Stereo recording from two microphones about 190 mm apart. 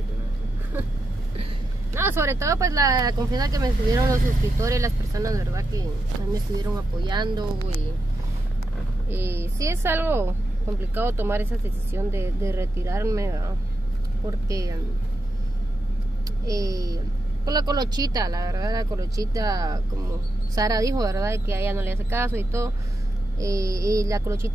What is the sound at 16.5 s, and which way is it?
Speech, 20° right (ahead or behind).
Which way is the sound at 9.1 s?
10° right (ahead or behind).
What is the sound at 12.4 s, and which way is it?
Speech, 15° right (ahead or behind).